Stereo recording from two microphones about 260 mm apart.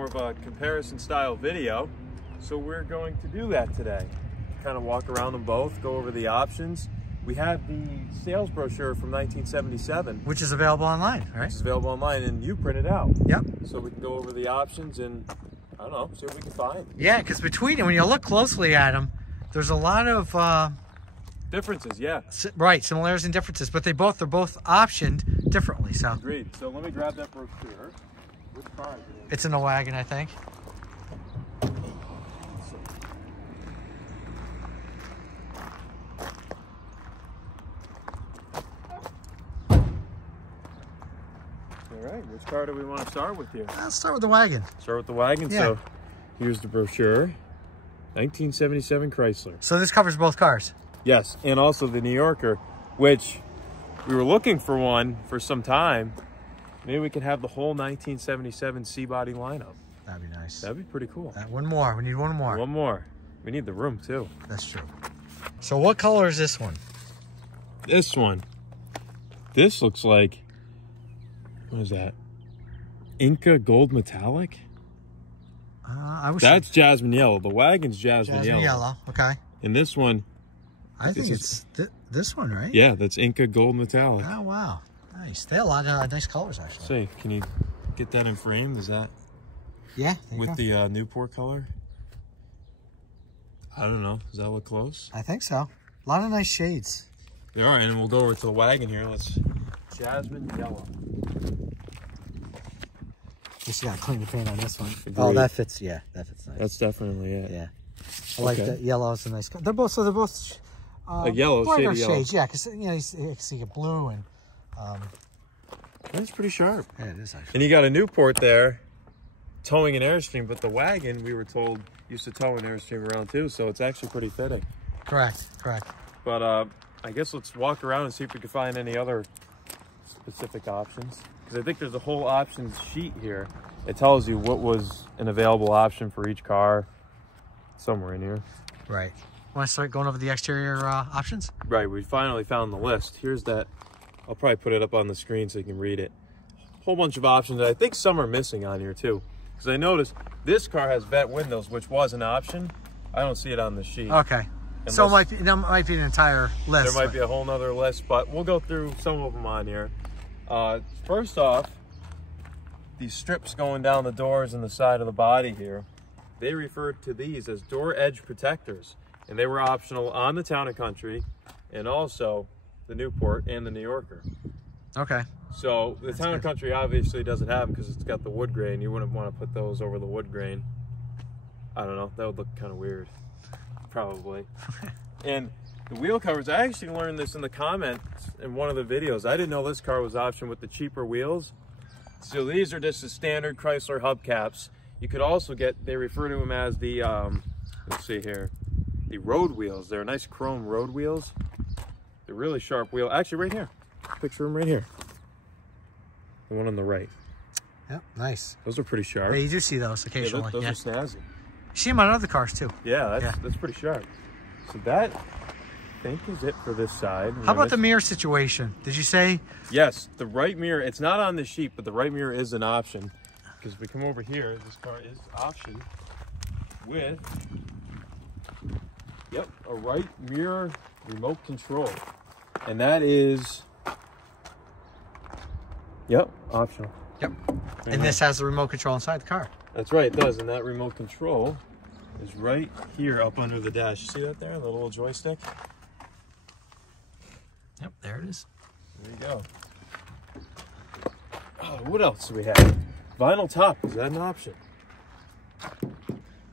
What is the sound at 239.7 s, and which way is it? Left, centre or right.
Speech, centre.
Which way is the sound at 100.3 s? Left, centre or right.
Centre.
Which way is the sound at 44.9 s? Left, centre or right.
Centre.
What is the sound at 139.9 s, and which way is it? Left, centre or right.
Speech, centre.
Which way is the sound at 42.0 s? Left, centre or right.
Centre.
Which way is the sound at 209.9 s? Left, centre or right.
Centre.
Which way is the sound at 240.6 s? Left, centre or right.
Centre.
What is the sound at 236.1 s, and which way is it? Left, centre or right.
Speech, centre.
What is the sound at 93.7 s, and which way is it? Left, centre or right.
Speech, centre.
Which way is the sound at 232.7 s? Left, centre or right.
Centre.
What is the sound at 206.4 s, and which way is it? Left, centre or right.
Speech, right.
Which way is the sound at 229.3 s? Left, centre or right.
Left.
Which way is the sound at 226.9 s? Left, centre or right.
Left.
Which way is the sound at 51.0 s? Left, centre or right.
Centre.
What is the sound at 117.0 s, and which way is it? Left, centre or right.
Speech, centre.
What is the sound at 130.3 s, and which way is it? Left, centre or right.
Speech, centre.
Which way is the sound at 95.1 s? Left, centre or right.
Centre.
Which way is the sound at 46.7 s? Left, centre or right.
Left.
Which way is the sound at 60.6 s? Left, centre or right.
Centre.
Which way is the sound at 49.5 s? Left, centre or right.
Centre.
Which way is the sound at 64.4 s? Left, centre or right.
Centre.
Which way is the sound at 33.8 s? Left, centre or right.
Right.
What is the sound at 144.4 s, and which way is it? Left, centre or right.
Speech, right.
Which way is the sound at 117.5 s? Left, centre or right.
Right.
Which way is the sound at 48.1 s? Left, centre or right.
Left.